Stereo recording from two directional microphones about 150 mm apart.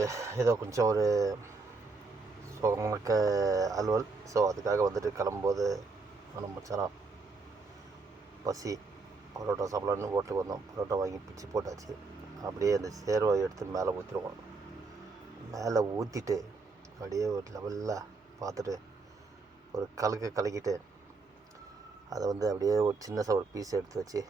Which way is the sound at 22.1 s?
25° right (ahead or behind).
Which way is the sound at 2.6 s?
20° right (ahead or behind).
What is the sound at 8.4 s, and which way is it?
Speech, 20° right (ahead or behind).